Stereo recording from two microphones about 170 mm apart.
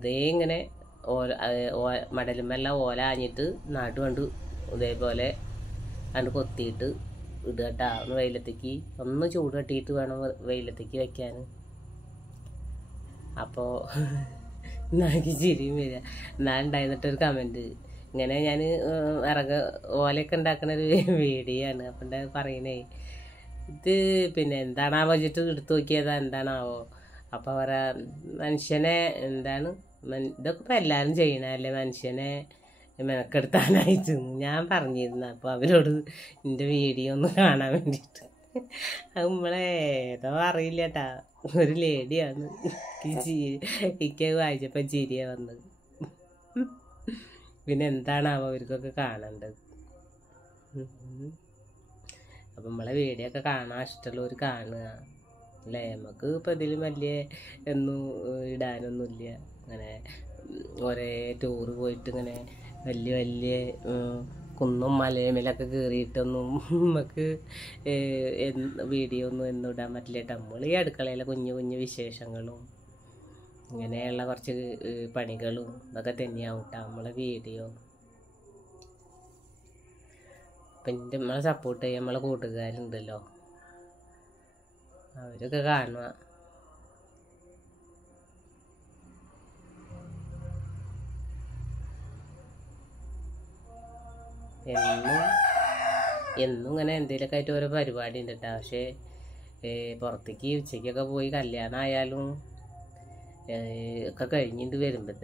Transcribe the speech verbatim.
അതേ ഇങ്ങനെ ഓല മടലുമെല്ലാം ഓല ആഞ്ഞിട്ട് നാട്ട് കണ്ട് ഇതേപോലെ കണ്ട് കൊത്തിയിട്ട് ഇടുക കേട്ടാ. ഒന്ന് വെയിലത്തേക്ക് ഒന്ന് ചൂട് കട്ടിയിട്ട് വേണം വെയിലത്തേക്ക് വെക്കാൻ. അപ്പോൾ എനിക്ക് ചിരിയും വരിക. എന്നാൽ ഉണ്ടായിരുന്നിട്ടൊരു കമൻറ്റ് ഇങ്ങനെ ഞാൻ വിറക് ഓലയൊക്കെ ഉണ്ടാക്കുന്ന ഒരു വീഡിയോ ആണ്. അപ്പം എന്താ പറയണേ, ഇത് പിന്നെ എന്താണാവോ വെച്ചിട്ട് എടുത്തു നോക്കിയതാ എന്താണാവോ. അപ്പോൾ അവരെ മനുഷ്യനെ എന്താണ് ഇതൊക്കെ ഇപ്പം എല്ലാവരും ചെയ്യണല്ലേ, മനുഷ്യനെ മെനക്കെടുത്താനായിട്ട് ഞാൻ പറഞ്ഞിരുന്നു. അപ്പോൾ അവരോട് എൻ്റെ വീഡിയോ ഒന്ന് കാണാൻ വേണ്ടിയിട്ട്. അത് നമ്മളെ ഏതോ അറിയില്ല കേട്ടാ, ഒരു ലേഡിയാണ്. എനിക്ക് വായിച്ചപ്പോൾ ചിരിയാ വന്നത്. പിന്നെ എന്താണാവോ അവർക്കൊക്കെ കാണേണ്ടത്. അപ്പം നമ്മളെ വീഡിയോ ഒക്കെ കാണാൻ ഇഷ്ടമുള്ളവർ കാണുക അല്ലേ. നമുക്ക് ഇപ്പം ഇതിലും വലിയ ഒന്നും ഇടാനൊന്നുമില്ല. അങ്ങനെ ഒരേ ടൂറ് പോയിട്ട് ഇങ്ങനെ വലിയ വലിയ കുന്നും മലയുമേലൊക്കെ കയറിയിട്ടൊന്നും നമുക്ക് വീഡിയോ ഒന്നും എന്നും ഇടാൻ പറ്റില്ല. നമ്മൾ ഈ അടുക്കളയിലെ കുഞ്ഞു കുഞ്ഞു വിശേഷങ്ങളും ഇങ്ങനെയുള്ള കുറച്ച് പണികളും ഇതൊക്കെ തന്നെയാവും കേട്ടോ നമ്മളെ വീഡിയോ. അപ്പം എൻ്റെ നമ്മളെ സപ്പോർട്ട് ചെയ്യാൻ നമ്മളെ കൂട്ടുകാരുണ്ടല്ലോ, അവരൊക്കെ കാണുക. എന്നും എന്നും ഇങ്ങനെ എന്തെങ്കിലുമൊക്കെ ആയിട്ട് ഓരോ പരിപാടി ഉണ്ട് കേട്ടോ. പക്ഷേ പുറത്തേക്ക് ഉച്ചയ്ക്കൊക്കെ പോയി കല്യാണം ആയാലും ഒക്കെ കഴിഞ്ഞിട്ട് വരുമ്പോൾ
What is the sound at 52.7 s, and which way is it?
Speech, 10° left (ahead or behind).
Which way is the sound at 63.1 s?
15° left (ahead or behind).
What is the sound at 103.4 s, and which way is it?
Speech, 10° left (ahead or behind).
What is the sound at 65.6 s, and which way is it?
Speech, centre (ahead or behind).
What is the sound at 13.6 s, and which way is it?
Speech, 10° left (ahead or behind).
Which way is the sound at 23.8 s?
10° left (ahead or behind).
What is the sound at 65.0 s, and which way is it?
Speech, 15° right (ahead or behind).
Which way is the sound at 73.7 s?
10° left (ahead or behind).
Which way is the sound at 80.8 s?
5° left (ahead or behind).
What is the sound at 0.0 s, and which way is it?
Speech, 5° left (ahead or behind).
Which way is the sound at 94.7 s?
50° left (ahead or behind).